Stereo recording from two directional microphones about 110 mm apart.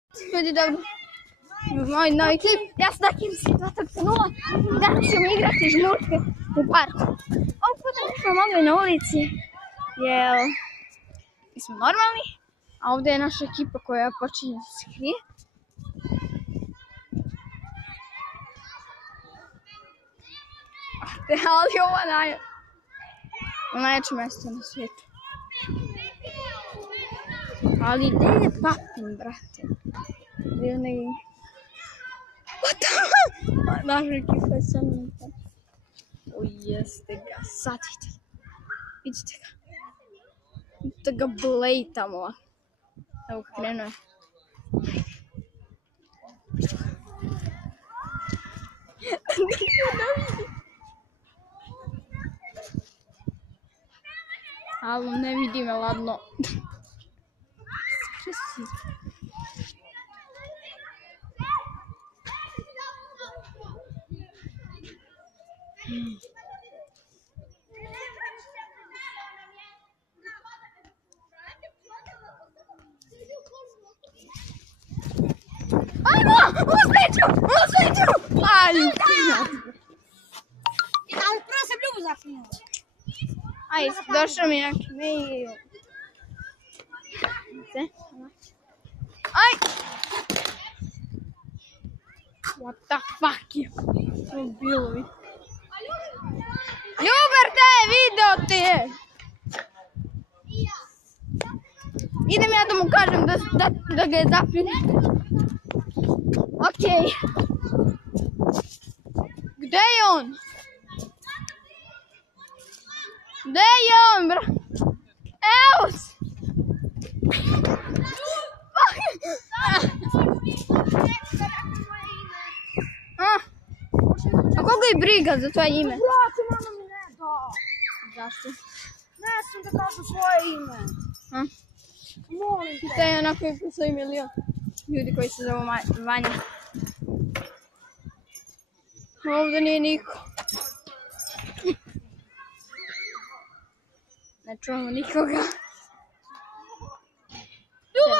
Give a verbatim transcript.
Będę no, no i klip, ja z takim zataknula, da ćemo igrati žmurke u parku. Ovog puta nismo mogli na ulici, jer mi smo normalni, a ovdje je naša ekipa koja počinje da se krije. Ali ovo je naj... najjače mjesto na svijetu. Ali gdje je papin, brate? Gdje je neki... Naša ekipa je samo na to. O, jeste ga, sad vidite. Vidite ga. Vidite ga blej tamo. Evo ga krenuo je. Ali ne vidi me, ladno. Što si? Ajmo! Uzmeću! Uzmeću! Ajmo! Prvo sam ljubu zaklinula. Aj, došao mi neki mail. Aj! What the fuck je? To bilo vi. Ljuberte, video te je! Idem ja da mu kažem da, da, da ga je zapljunio. Okej. Okay. Gde je on? Gde je on, bro? Evo se! A koga je briga za tvoje ime? Brate, mama mi ne da. Zašto? Ne sam da kažu svoje ime. A? Molim te. Te je onako i postoji milion ljudi koji se zovu Vanja. Ovdje nije niko. Ne čujemo nikoga.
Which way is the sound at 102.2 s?
5° left (ahead or behind).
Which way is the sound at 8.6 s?
5° right (ahead or behind).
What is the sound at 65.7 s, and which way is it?
A child's voice, 25° right (ahead or behind).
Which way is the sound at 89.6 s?
40° right (ahead or behind).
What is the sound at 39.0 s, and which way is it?
A woman's voice, 25° left (ahead or behind).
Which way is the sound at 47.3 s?
15° right (ahead or behind).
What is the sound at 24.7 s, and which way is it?
Children playing, 30° right (ahead or behind).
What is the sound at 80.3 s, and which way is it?
Music, 75° left (ahead or behind).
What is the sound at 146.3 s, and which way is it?
Oink, 20° right (ahead or behind).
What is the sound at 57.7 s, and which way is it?
Children playing, 20° right (ahead or behind).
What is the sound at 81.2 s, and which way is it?
Music, 20° right (ahead or behind).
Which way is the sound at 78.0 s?
15° right (ahead or behind).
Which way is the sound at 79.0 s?
30° right (ahead or behind).